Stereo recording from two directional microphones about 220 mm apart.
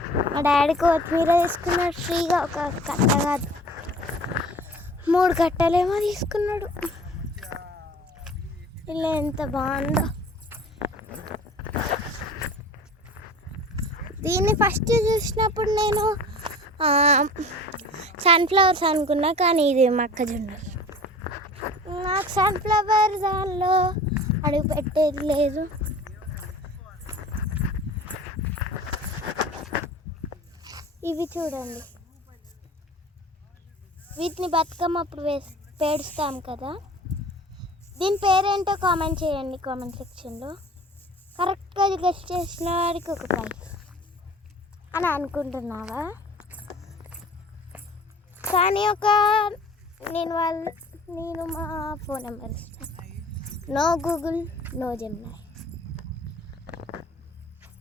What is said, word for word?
మా డాడీ కొత్తిమీర తీసుకున్నాడు ఫ్రీగా, ఒక కట్ట కాదు మూడు కట్టలేమో తీసుకున్నాడు. ఇలా ఎంత బాగుందో. దీన్ని ఫస్ట్ చూసినప్పుడు నేను సన్ఫ్లవర్స్ అనుకున్నా, కానీ ఇది మొక్కజొన్నలు. నాకు సన్ఫ్లవర్ దానిలో అడుగు పెట్టేది లేదు. ఇవి చూడండి, వీటిని బతుకమ్మ అప్పుడు వేసి పేడుస్తాం కదా, దీని పేరేంటో కామెంట్ చేయండి కామెంట్ సెక్షన్లో. కరెక్ట్గా గెస్ట్ చేసిన వారికి ఒక ప్రైజ్ అని అనుకుంటున్నావా? కానీ ఒక నేను వాళ్ళ నేను మా ఫోన్ నెంబర్ ఇస్తాను. No Google, no Gemini.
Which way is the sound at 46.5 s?
5° right (ahead or behind).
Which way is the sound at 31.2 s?
10° right (ahead or behind).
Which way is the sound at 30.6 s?
15° right (ahead or behind).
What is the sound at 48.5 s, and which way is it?
A child's voice, 25° left (ahead or behind).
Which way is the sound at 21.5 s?
20° right (ahead or behind).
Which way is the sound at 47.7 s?
5° right (ahead or behind).